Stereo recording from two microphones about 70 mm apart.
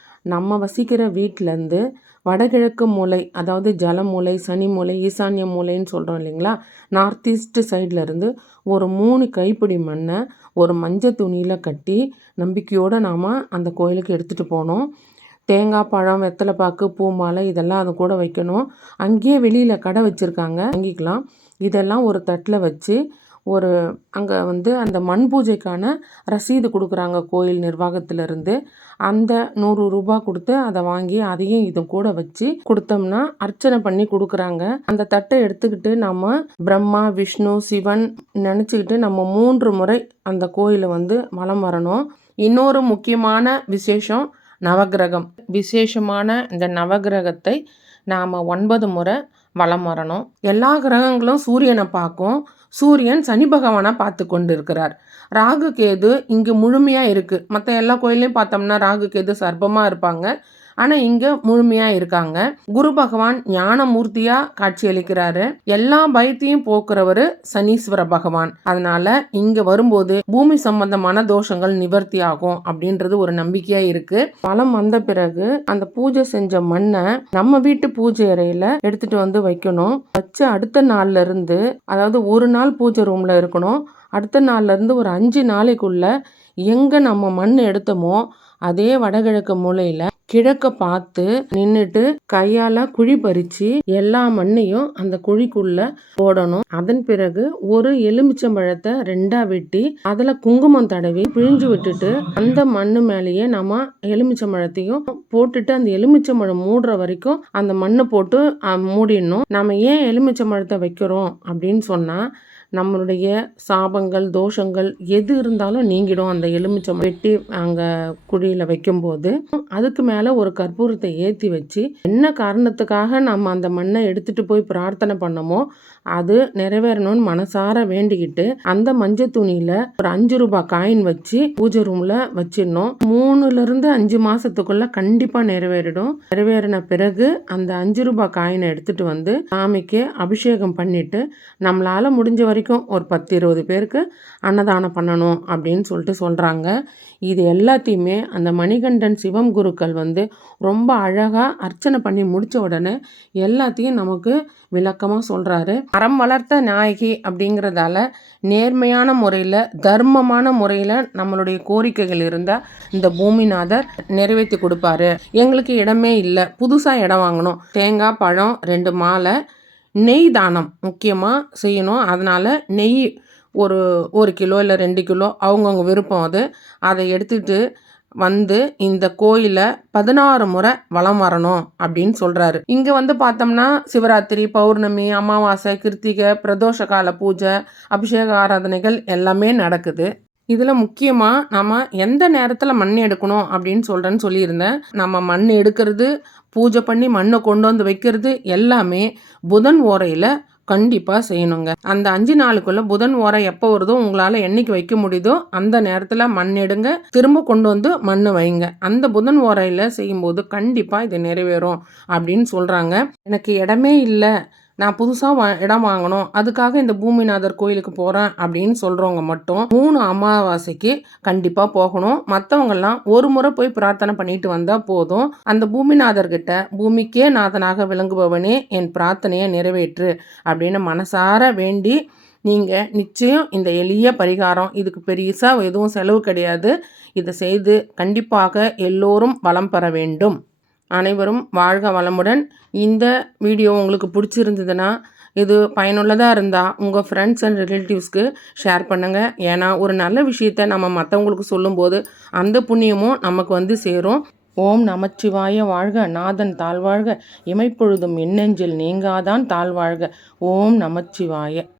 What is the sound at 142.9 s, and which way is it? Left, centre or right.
A woman's voice, right.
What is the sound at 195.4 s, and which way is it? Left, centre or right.
Speech, right.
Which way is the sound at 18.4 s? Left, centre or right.
Right.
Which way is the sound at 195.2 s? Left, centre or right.
Right.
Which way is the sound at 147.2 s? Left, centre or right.
Right.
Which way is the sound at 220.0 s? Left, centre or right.
Right.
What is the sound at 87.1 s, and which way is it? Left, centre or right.
Speech, centre.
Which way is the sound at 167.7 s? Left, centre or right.
Right.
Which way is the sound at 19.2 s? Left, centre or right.
Right.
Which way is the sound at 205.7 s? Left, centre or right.
Right.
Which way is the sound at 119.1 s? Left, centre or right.
Right.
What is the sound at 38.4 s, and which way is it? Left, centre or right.
Speech, right.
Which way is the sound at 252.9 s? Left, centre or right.
Centre.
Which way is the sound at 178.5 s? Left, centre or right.
Right.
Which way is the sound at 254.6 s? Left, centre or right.
Centre.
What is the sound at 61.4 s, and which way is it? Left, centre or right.
Speech, right.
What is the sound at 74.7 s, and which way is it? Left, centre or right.
Speech, right.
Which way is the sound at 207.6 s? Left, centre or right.
Right.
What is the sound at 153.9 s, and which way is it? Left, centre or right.
Speech, right.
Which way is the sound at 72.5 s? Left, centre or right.
Right.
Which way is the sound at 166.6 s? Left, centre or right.
Right.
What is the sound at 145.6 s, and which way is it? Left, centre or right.
A woman's voice, right.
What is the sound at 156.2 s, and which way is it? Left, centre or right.
Speech, right.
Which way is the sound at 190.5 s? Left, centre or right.
Right.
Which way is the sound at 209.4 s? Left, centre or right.
Right.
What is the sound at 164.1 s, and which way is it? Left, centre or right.
Speech, right.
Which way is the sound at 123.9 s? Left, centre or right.
Right.